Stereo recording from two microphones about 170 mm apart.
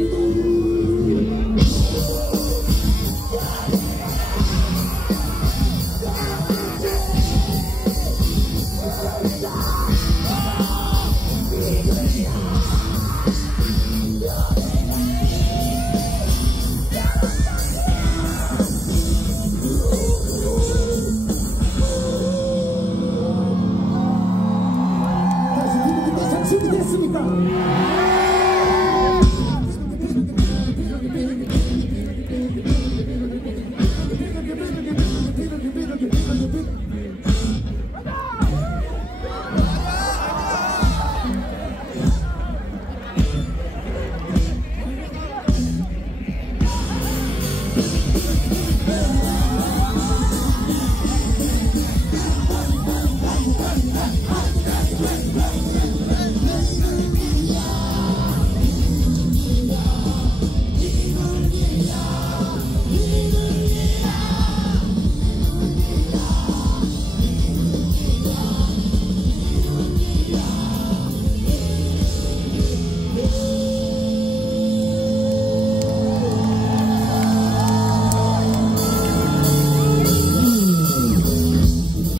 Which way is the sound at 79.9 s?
30° right (ahead or behind).